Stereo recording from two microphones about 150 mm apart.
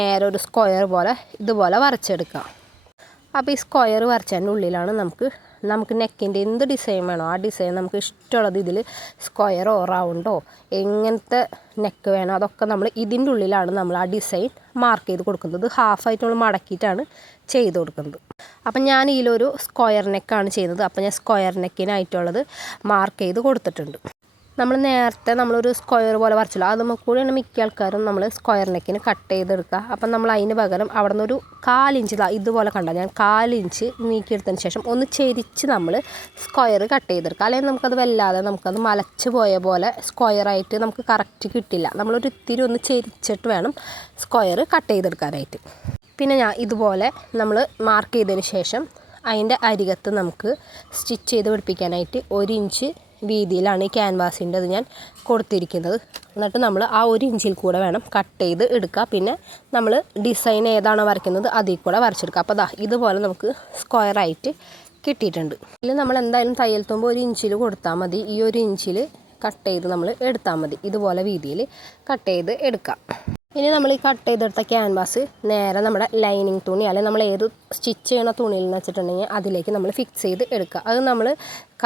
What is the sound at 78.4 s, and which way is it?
A woman's voice, 15° left (ahead or behind).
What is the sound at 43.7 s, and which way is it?
A woman's voice, 30° left (ahead or behind).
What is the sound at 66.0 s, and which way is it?
A woman's voice, 30° left (ahead or behind).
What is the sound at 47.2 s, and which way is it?
A woman's voice, 20° left (ahead or behind).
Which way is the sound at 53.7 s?
5° left (ahead or behind).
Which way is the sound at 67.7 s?
30° left (ahead or behind).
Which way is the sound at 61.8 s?
30° left (ahead or behind).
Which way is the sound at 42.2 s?
35° left (ahead or behind).